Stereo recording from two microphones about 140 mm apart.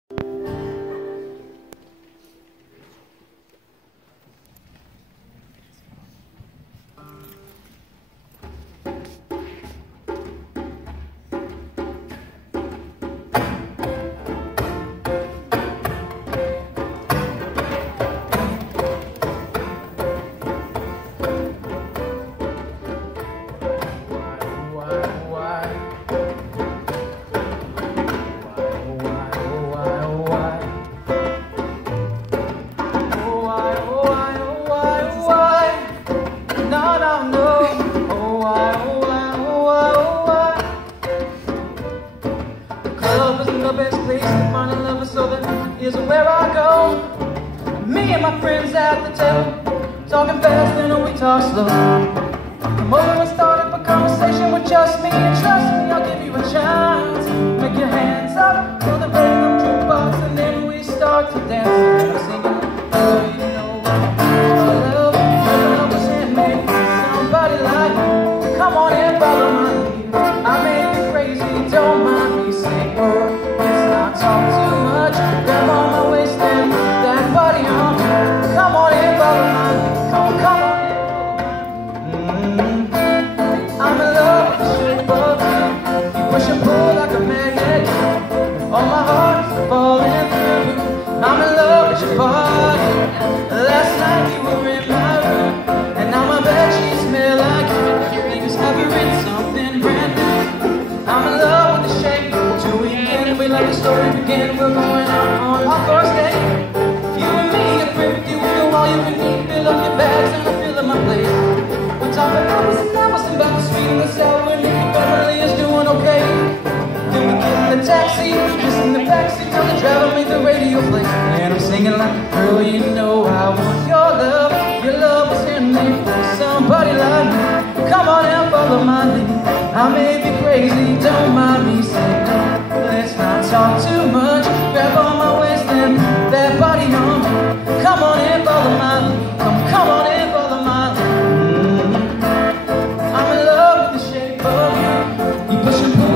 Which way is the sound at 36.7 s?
5° right (ahead or behind).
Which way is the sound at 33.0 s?
5° right (ahead or behind).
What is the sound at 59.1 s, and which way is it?
Speech, centre (ahead or behind).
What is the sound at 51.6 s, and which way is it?
Music, 25° right (ahead or behind).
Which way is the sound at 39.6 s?
5° right (ahead or behind).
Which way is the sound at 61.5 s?
Centre (ahead or behind).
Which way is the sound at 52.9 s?
Centre (ahead or behind).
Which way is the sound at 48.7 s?
5° right (ahead or behind).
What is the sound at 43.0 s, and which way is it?
Music, centre (ahead or behind).